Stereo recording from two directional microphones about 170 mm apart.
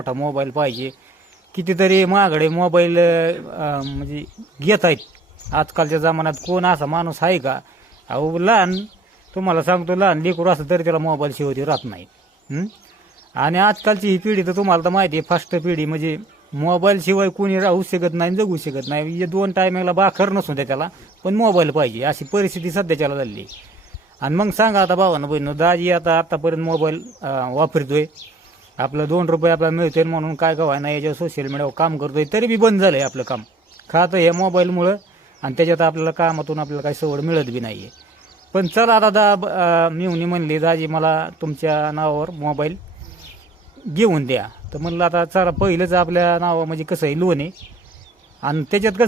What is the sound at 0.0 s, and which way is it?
A man's voice, 15° right (ahead or behind).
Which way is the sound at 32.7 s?
20° right (ahead or behind).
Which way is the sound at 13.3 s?
15° right (ahead or behind).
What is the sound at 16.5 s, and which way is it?
Speech, 15° right (ahead or behind).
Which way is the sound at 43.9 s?
15° right (ahead or behind).